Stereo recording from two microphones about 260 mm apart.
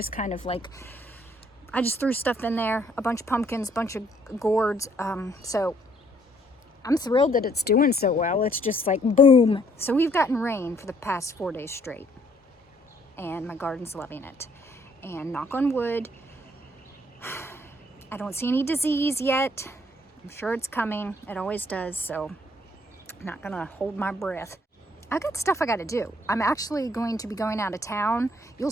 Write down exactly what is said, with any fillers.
Just kind of like, I just threw stuff in there, a bunch of pumpkins, a bunch of gourds. Um, so I'm thrilled that it's doing so well. It's just like, boom. So we've gotten rain for the past four days straight. And my garden's loving it. And knock on wood, I don't see any disease yet. I'm sure it's coming. It always does. So I'm not going to hold my breath. I got stuff I got to do. I'm actually going to be going out of town. You'll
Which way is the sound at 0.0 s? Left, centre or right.
Left.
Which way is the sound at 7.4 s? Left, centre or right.
Left.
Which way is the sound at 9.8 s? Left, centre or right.
Centre.